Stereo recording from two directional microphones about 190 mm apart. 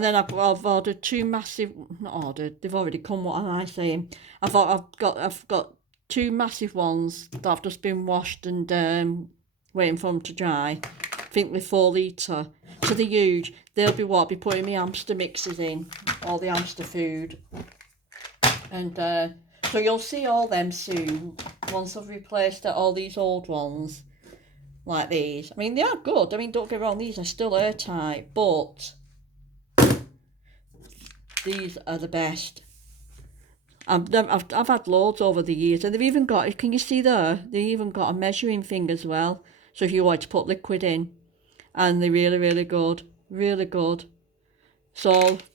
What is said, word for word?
Then I've, I've ordered two massive, not ordered, they've already come, what am I saying? I've, I've got I've got two massive ones that have just been washed and um, waiting for them to dry. I think they're four litre. So they're huge. They'll be what? I'll be putting my hamster mixes in, all the hamster food. And uh, so you'll see all them soon, once I've replaced all these old ones, like these. I mean, they are good. I mean, don't get me wrong, these are still airtight, but these are the best. I've, I've, I've had loads over the years, and they've even got, can you see there, they've even got a measuring thing as well, so if you want to put liquid in, and they're really, really good, really good. So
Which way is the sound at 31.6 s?
30° right (ahead or behind).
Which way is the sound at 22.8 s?
25° right (ahead or behind).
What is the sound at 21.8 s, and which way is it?
Speech, 20° right (ahead or behind).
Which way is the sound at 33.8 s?
35° right (ahead or behind).